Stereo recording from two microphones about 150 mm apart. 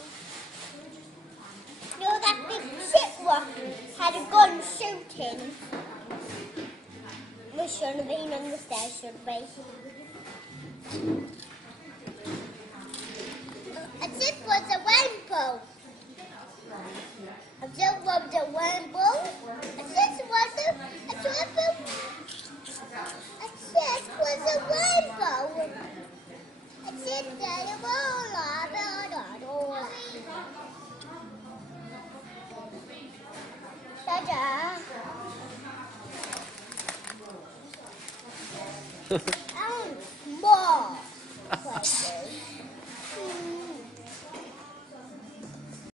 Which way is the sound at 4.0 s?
10° left (ahead or behind).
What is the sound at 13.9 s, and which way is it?
Children playing, 5° left (ahead or behind).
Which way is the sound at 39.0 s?
5° left (ahead or behind).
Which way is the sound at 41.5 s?
5° left (ahead or behind).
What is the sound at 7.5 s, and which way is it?
A woman's voice, centre (ahead or behind).